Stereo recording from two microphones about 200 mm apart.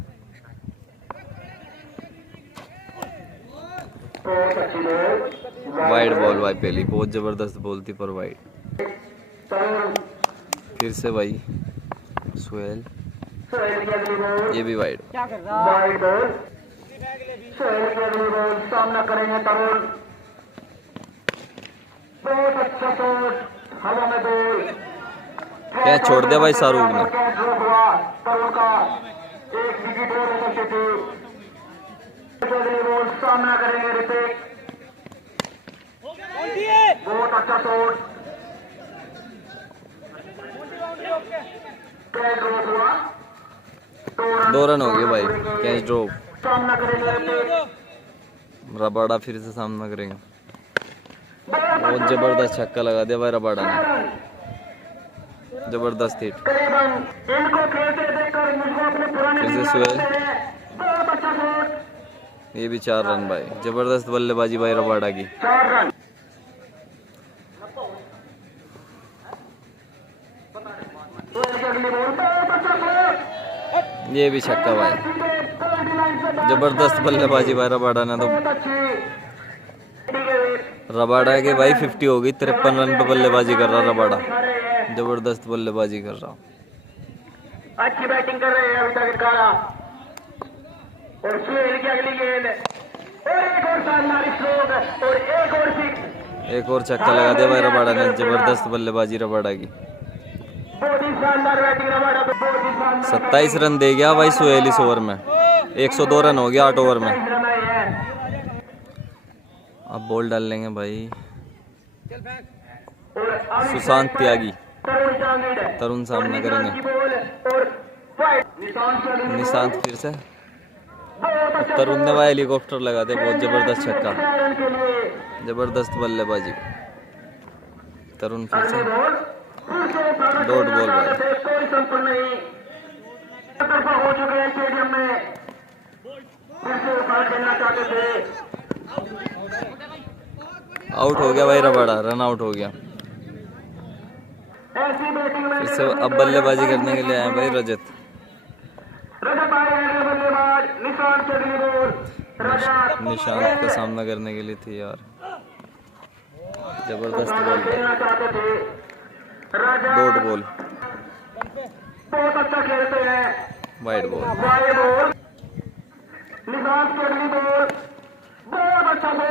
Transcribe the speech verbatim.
Wide ball भाई, पहली बहुत जबरदस्त बॉल थी पर वाइड। फिर से भाई सोहेल, ये भी वाइड। सामना करेंगे तरुण, बहुत अच्छा शॉट, हवा में बॉल क्या छोड़ दिया भाई शाहरुख ने। तरुण का एक विकेट और हो सकती थी। बॉल सामना करेंगे ऋतिक, बहुत अच्छा शॉट, कैच ड्रॉप हुआ, दो रन हो गए भाई, कैच ड्रॉप। सामना करेंगे रबाड़ा, फिर से सामना करेंगे। बहुत जबरदस्त छक्का लगा दिया भाई रबाड़ा ने, जबरदस्त हिट। फिर से सोहेल, ये भी चार रन भाई, जबरदस्त बल्लेबाजी भाई रबाड़ा की। ये भी छक्का भाई, जबरदस्त बल्लेबाजी भाई रबाड़ा ने। तो रबाड़ा के भाई फिफ्टी हो गई, तिरपन रन पे बल्लेबाजी कर रहा रबाड़ा, जबरदस्त बल्लेबाजी कर रहा। अच्छी बैटिंग कर रहे हैं अभी तक कारा। और सोहेल की अगली गेंद, और एक और शानदार स्ट्रोक, और एक और सिक्स, एक और छक्का लगा दिया भाई रबाड़ा ने, जबरदस्त बल्लेबाजी रबाड़ा की। सत्ताईस रन दे गया भाई सोहेल इस ओवर में, एक सौ दो रन हो गया आठ ओवर में। अब बॉल डाल लेंगे भाई सुशांत त्यागी, तरुण सामना करेंगे। निशांत फिर से, तरुण ने भाई हेलीकॉप्टर लगा दिया, बहुत जबरदस्त छक्का, जबरदस्त बल्लेबाजी। तरुण फिर से डॉट बॉल भाई, हो चुके हैं स्टेडियम में, फिर से खेलना चाहते थे, आउट हो गया भाई रबाड़ा, रन आउट हो गया। फिर से अब बल्लेबाजी करने के लिए आए भाई रजत। निशांत का सामना करने के लिए थी यार, जबरदस्त बॉल, डॉट बॉल, बहुत अच्छा खेलते हैं, वाइड बॉल। निशांत के अगली बॉल, बहुत अच्छा बॉल।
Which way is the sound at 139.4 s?
55° left (ahead or behind).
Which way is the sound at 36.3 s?
55° left (ahead or behind).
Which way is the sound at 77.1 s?
Centre (ahead or behind).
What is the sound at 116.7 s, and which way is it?
A man's voice, 10° right (ahead or behind).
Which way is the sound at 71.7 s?
20° right (ahead or behind).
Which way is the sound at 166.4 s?
15° right (ahead or behind).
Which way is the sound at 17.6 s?
15° right (ahead or behind).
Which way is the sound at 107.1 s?
10° right (ahead or behind).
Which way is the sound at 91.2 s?
10° right (ahead or behind).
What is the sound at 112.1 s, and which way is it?
A man's voice, 45° left (ahead or behind).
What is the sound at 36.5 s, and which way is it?
Run, 35° left (ahead or behind).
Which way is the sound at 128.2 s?
Centre (ahead or behind).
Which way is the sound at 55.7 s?
Centre (ahead or behind).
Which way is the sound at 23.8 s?
15° right (ahead or behind).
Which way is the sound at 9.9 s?
35° left (ahead or behind).